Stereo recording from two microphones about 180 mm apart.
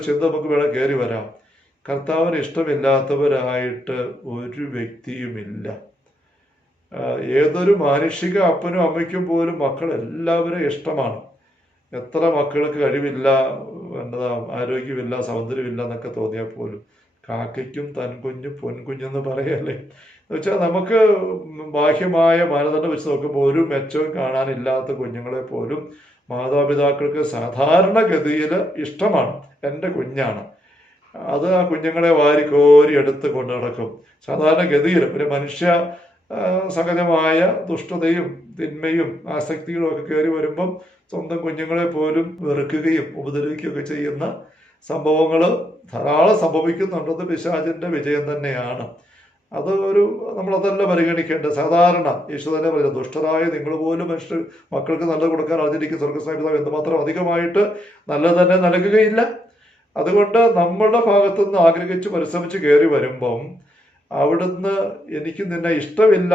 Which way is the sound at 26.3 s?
5° left (ahead or behind).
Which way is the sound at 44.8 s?
5° left (ahead or behind).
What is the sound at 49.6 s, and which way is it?
A man's voice, 5° left (ahead or behind).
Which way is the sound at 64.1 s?
5° left (ahead or behind).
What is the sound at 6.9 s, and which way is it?
A man's voice, 5° left (ahead or behind).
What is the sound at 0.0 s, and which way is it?
Speech, 5° left (ahead or behind).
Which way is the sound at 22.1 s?
5° left (ahead or behind).